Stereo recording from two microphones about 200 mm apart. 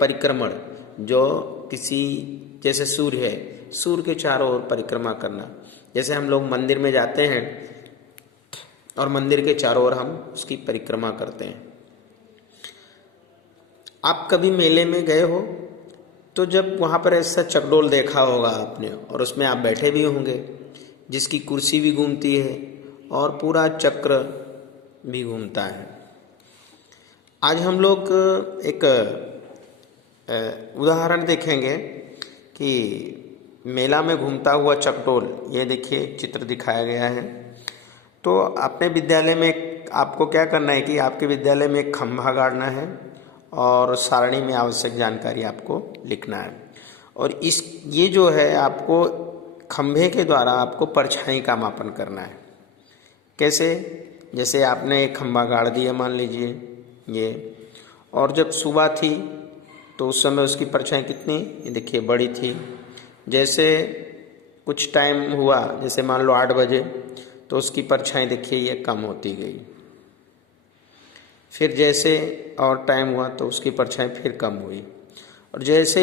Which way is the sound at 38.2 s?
15° left (ahead or behind).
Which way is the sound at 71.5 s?
15° left (ahead or behind).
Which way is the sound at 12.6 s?
15° left (ahead or behind).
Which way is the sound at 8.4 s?
25° left (ahead or behind).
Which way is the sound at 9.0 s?
15° left (ahead or behind).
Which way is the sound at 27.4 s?
15° left (ahead or behind).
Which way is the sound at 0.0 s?
15° left (ahead or behind).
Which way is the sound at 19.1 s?
15° left (ahead or behind).